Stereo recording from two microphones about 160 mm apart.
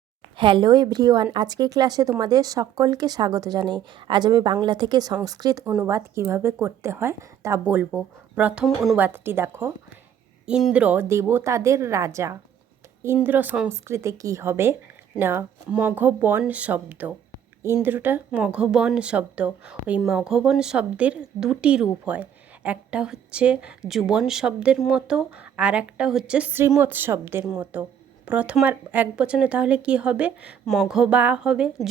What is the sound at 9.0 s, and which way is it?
A woman's voice, 10° right (ahead or behind).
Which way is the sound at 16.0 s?
10° right (ahead or behind).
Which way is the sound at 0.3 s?
30° right (ahead or behind).